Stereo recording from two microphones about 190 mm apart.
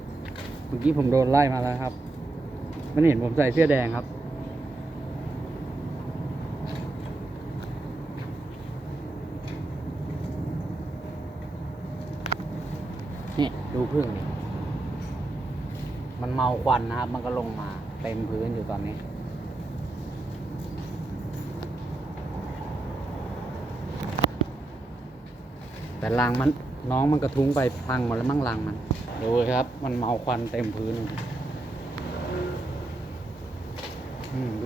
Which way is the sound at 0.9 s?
15° right (ahead or behind).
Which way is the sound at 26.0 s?
5° left (ahead or behind).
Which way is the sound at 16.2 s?
5° right (ahead or behind).